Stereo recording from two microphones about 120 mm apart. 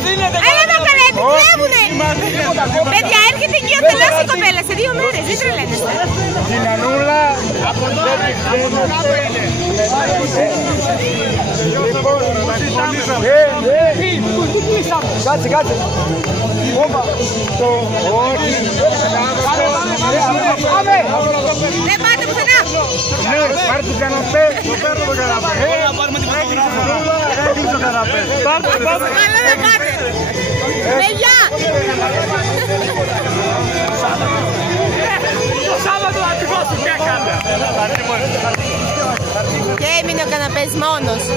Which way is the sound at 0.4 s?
15° right (ahead or behind).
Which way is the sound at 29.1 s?
90° right.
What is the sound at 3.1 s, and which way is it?
Speech, 5° right (ahead or behind).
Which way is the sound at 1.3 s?
30° right (ahead or behind).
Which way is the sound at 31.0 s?
40° right (ahead or behind).